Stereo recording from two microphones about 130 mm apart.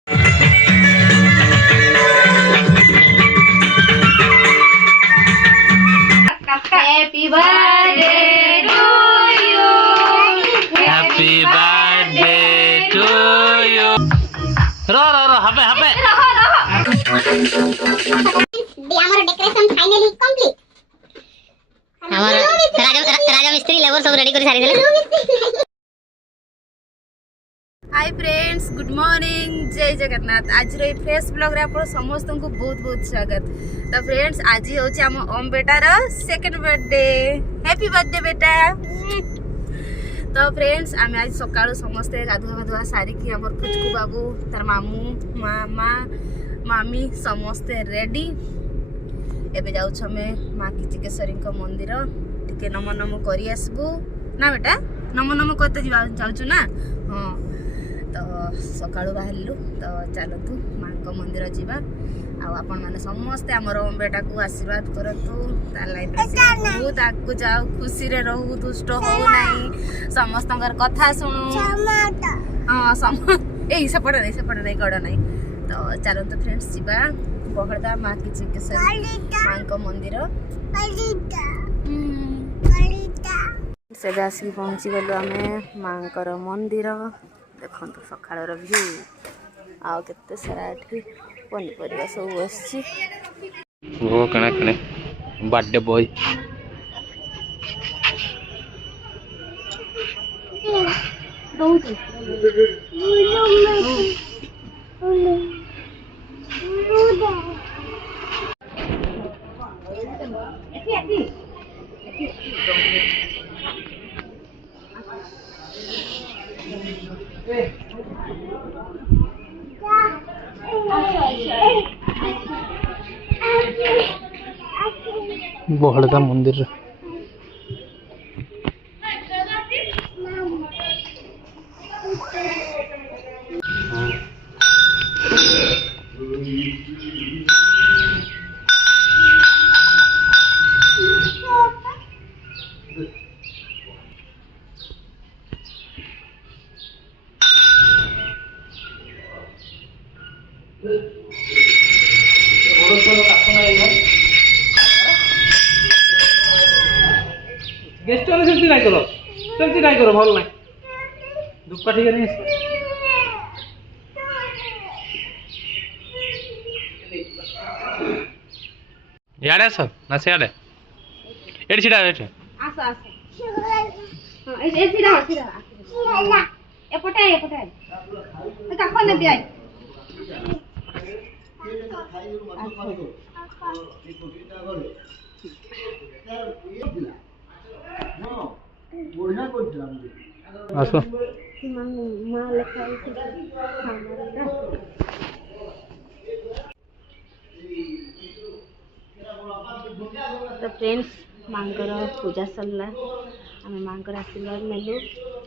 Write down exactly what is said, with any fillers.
Happy birthday to you. Happy birthday to you. रो रो रो हबे हबे. हमारा डेकोरेशन फाइनली कंप्लीट. हमारा राजा राजा मिस्त्री लेबर सब रेडी कर सारी देले. हाय फ्रेंड्स, गुड मॉर्निंग, जय जगन्नाथ. आज रो फ्रेश ब्लॉग रे आप समस्त को बहुत बहुत स्वागत. तो फ्रेंड्स आज ही होची हम ओम बेटार सेकंड बर्थडे. हैप्पी बर्थडे बेटा. तो फ्रेंड्स आम आज सकाळु समस्त गाधुआ गाधुआ सारी की हमर खुचकू बाबू तार मामू मामा मामी समस्ते रेडी. एबे जाउ छमे मां किचकेश्वरी को मंदिर टिके नम नम करी आसबू ना बेटा. नम नम करते जाउछु ना. हां तो सकाळु बाहरलु. तो चलतु मां को मंदिर जीवा. आ आपण माने समस्त हमर ओम बेटा को आशीर्वाद करतु. ता लाइफ रे बहुत आगु जाऊ, खुशी रे रहू, दुष्ट हो नाही, समस्तंगर कथा सुनु. हां सम ए सपड नै सपड नै गड नै. तो चलतु फ्रेंड्स जीवा बहरदा मां किचकेश्वरी मां को मंदिर. कलिता कलिता से आसी पहुंची गलो हमें मां कर मंदिर. देखो तो सकाळर व्यू आ केते सारा एठी पनीपरिया सब बसछि. वो कने कने बर्थडे बॉय बहड़दा मंदिर. गेस्ट वाले सेल्फी नहीं करो, सेल्फी नहीं करो, भल नहीं दुपा ठीक नहीं. याडे सर ना से याडे एडी छिडा एडी आसो आसो. हां ए ए छिडा छिडा ए पटे ए पटे ए काखो ने बियाई. आसो मां लेखा तो फ्रेंड्स मांकर पूजा सरला. आम मांकर आशीर्वाद नेलु.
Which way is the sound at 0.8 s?
30° left (ahead or behind).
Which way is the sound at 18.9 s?
45° left (ahead or behind).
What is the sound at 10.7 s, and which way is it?
Music, 15° right (ahead or behind).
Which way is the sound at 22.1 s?
5° right (ahead or behind).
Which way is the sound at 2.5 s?
10° left (ahead or behind).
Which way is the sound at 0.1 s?
55° left (ahead or behind).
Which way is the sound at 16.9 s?
Centre (ahead or behind).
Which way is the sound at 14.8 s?
25° right (ahead or behind).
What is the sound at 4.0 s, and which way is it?
Music, 5° left (ahead or behind).